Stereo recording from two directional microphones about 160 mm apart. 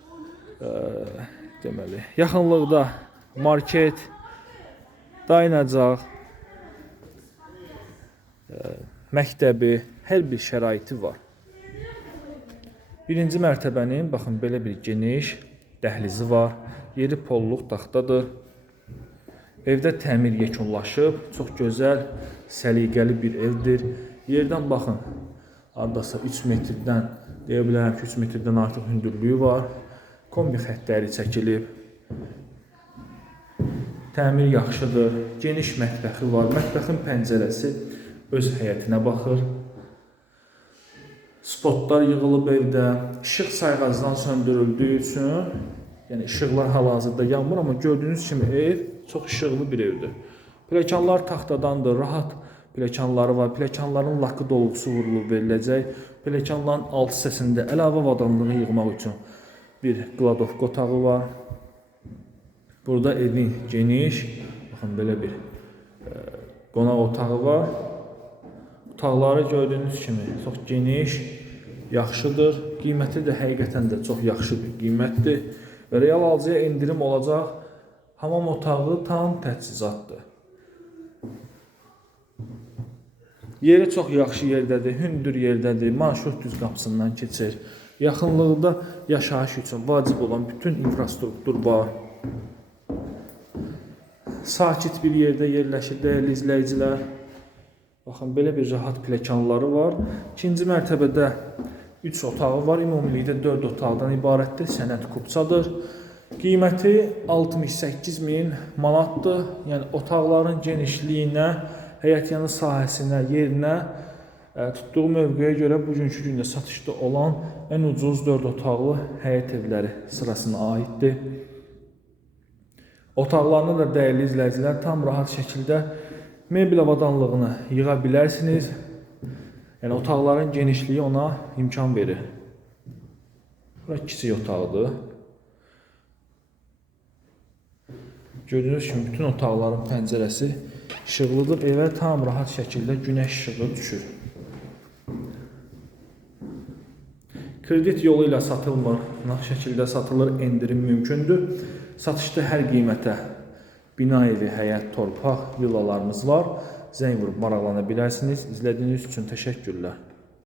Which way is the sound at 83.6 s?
5° left (ahead or behind).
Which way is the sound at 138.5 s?
10° right (ahead or behind).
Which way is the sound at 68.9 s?
10° right (ahead or behind).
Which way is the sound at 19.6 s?
15° right (ahead or behind).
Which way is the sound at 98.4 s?
10° right (ahead or behind).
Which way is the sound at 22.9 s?
15° right (ahead or behind).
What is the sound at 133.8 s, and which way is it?
A man's voice, 10° right (ahead or behind).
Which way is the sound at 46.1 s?
25° right (ahead or behind).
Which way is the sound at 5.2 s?
15° right (ahead or behind).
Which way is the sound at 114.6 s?
10° right (ahead or behind).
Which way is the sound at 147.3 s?
10° right (ahead or behind).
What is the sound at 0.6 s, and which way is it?
Speech, 15° right (ahead or behind).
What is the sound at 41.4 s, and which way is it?
Speech, 15° right (ahead or behind).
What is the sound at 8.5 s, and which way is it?
A man's voice, 15° right (ahead or behind).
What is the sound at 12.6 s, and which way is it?
Speech, 10° right (ahead or behind).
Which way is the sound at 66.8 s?
15° right (ahead or behind).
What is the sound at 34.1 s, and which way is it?
A man's voice, 15° right (ahead or behind).